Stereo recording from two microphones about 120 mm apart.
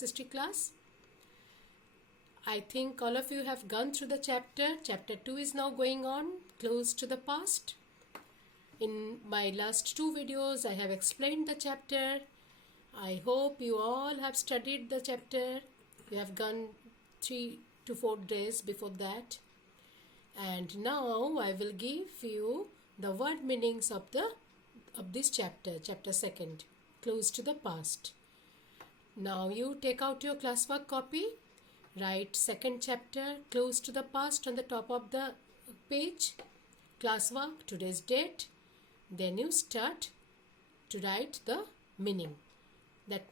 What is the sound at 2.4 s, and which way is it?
A woman's voice, 45° right (ahead or behind).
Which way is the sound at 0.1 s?
35° right (ahead or behind).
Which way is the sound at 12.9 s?
45° right (ahead or behind).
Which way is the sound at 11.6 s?
45° right (ahead or behind).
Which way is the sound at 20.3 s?
40° right (ahead or behind).